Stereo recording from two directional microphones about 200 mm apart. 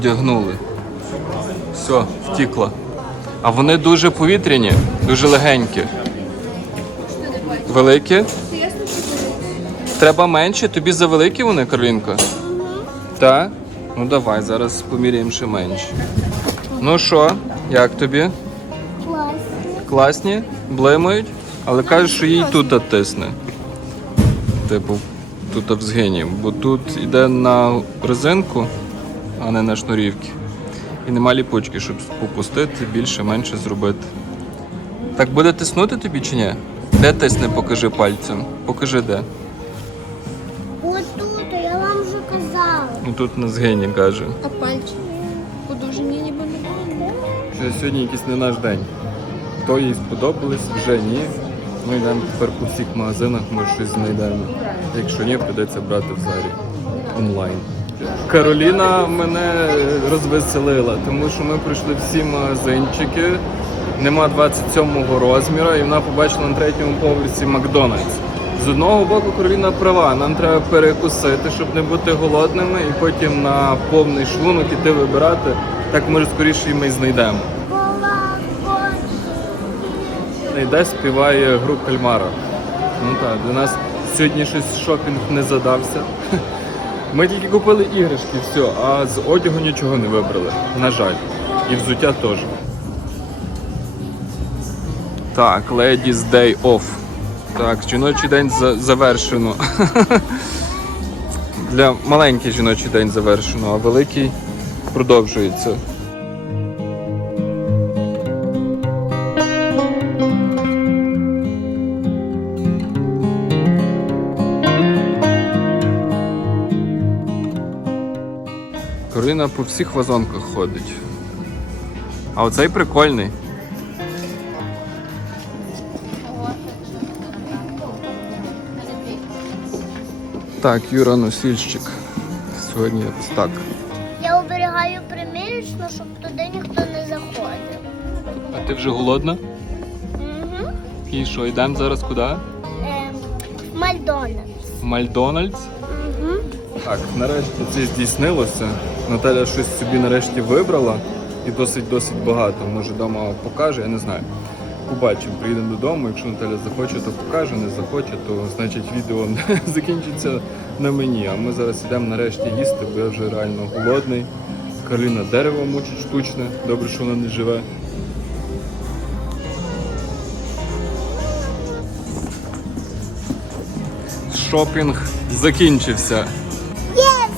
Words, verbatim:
Одягнули. Все, втікла. А вони дуже повітряні, дуже легенькі. Великі? Треба менше? Тобі завеликі вони, Каролінка? Так? Ну давай, зараз поміряємо ще менше. Ну що, як тобі? Класні. Класні? Блимають? Але кажуть, що їй тут тисне. Типу, тут в згині. Бо тут йде на резинку, а не на шнурівки. І нема ліпучки, щоб попустити, більше-менше зробити. Так буде тиснути тобі чи ні? Де тисне, покажи пальцем. Покажи де. Ось тут, я вам вже казала. Ну тут на згині, каже. А пальчик? Подовжені ніби немає. Що сьогодні якийсь не наш день. То їй сподобалось, вже ні. Ми йдемо тепер по всіх магазинах, може щось знайдемо. Якщо ні, прийдеться брати в Зарі онлайн. Кароліна мене розвеселила, тому що ми пройшли всі магазинчики, нема двадцять сьомого розміру, і вона побачила на третьому поверсі Макдональдс. З одного боку, Кароліна права, нам треба перекусити, щоб не бути голодними, і потім на повний шлунок іти вибирати, так може скоріше і ми знайдемо. Йде, співає гру Кальмара. Ну так, для нас сьогодні щось шопінг не задався. Ми тільки купили іграшки, все, а з одягу нічого не вибрали, на жаль. І взуття теж. Так, Ladies Day Off. Так, жіночий день за- завершено. Для маленький жіночий день завершено, а великий продовжується. Кароліна по всіх вазонках ходить. А оцей прикольний. Так, Юра носільщик. Сьогодні ось так. Я оберігаю примірочну, щоб туди ніхто не заходив. А ти вже голодна? Угу. І що, йдемо зараз куди? Ем, в Макдональдс. В Макдональдс? Угу. Так, нарешті це здійснилося. Наталя щось собі нарешті вибрала. І досить-досить багато. Може вдома покаже, я не знаю. Побачимо, приїдемо додому, якщо Наталя захоче, то покаже, не захоче, то значить відео закінчиться на мені. А ми зараз йдемо нарешті їсти, бо я вже реально голодний. Кароліна дерево мучить штучне, добре, що вона не живе. Шопінг закінчився. Yes!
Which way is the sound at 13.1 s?
5° left (ahead or behind).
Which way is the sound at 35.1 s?
Centre (ahead or behind).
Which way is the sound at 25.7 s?
Centre (ahead or behind).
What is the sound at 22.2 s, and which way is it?
A man's voice, 5° left (ahead or behind).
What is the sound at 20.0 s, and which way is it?
A man's voice, 5° left (ahead or behind).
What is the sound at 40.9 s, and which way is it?
Music, 30° right (ahead or behind).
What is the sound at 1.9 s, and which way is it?
A man's voice, centre (ahead or behind).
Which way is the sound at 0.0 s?
Centre (ahead or behind).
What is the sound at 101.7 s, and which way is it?
Speech, 10° right (ahead or behind).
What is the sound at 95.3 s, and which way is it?
Speech, 10° right (ahead or behind).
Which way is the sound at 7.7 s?
Centre (ahead or behind).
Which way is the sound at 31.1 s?
Centre (ahead or behind).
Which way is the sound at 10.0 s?
Centre (ahead or behind).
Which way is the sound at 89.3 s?
15° right (ahead or behind).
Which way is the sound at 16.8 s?
5° left (ahead or behind).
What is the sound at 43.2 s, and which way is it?
A man's voice, centre (ahead or behind).